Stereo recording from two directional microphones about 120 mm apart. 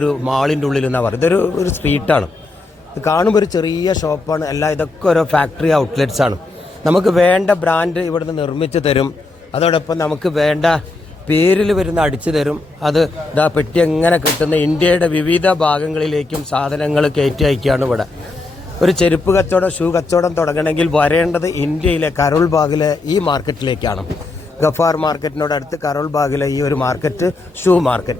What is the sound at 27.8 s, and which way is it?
A man's voice, 10° left (ahead or behind).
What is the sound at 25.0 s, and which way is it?
A man's voice, 35° left (ahead or behind).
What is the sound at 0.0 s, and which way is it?
A man's voice, 5° left (ahead or behind).